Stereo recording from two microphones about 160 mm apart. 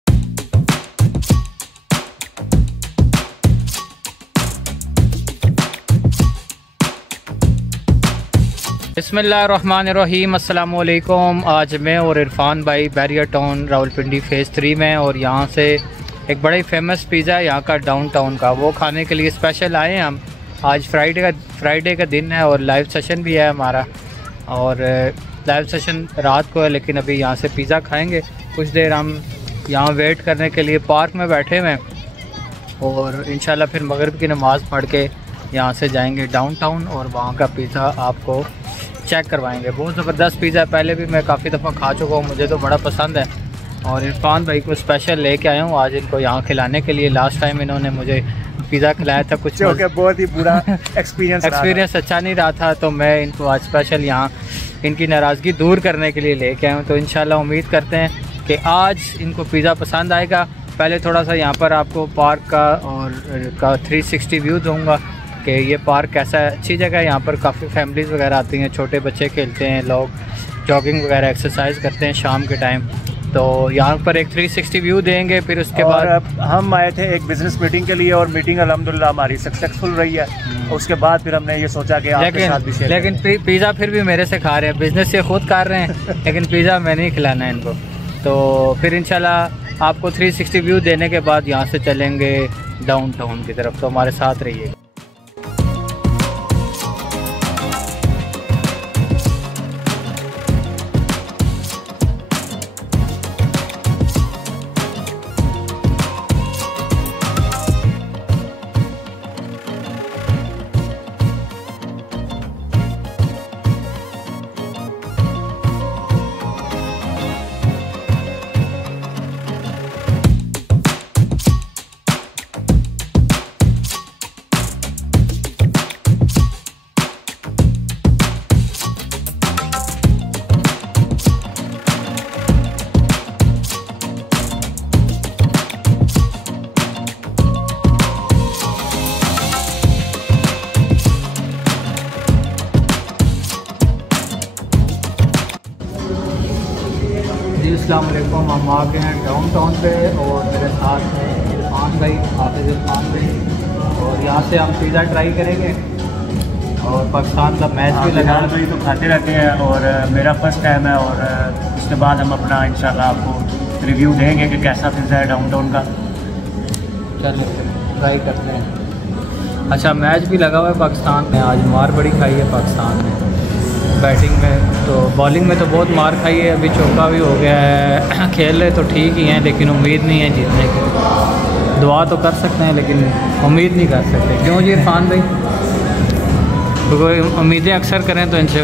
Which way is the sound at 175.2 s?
5° right (ahead or behind).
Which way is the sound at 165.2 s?
5° left (ahead or behind).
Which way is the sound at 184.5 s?
10° left (ahead or behind).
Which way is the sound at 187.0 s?
15° right (ahead or behind).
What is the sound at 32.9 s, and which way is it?
Speech, 15° right (ahead or behind).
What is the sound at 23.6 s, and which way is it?
Speech, 10° right (ahead or behind).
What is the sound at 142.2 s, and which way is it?
Music, centre (ahead or behind).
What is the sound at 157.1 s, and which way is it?
Speech, 10° right (ahead or behind).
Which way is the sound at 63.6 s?
10° right (ahead or behind).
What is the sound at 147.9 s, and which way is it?
Speech, 15° right (ahead or behind).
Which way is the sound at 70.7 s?
5° right (ahead or behind).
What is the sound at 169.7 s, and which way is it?
Speech, 5° right (ahead or behind).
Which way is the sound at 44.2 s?
15° right (ahead or behind).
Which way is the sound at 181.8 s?
10° right (ahead or behind).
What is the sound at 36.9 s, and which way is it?
Speech, centre (ahead or behind).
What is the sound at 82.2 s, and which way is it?
Speech, 10° right (ahead or behind).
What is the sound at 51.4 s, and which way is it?
Speech, 10° right (ahead or behind).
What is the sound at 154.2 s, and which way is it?
Speech, 20° right (ahead or behind).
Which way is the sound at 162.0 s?
5° left (ahead or behind).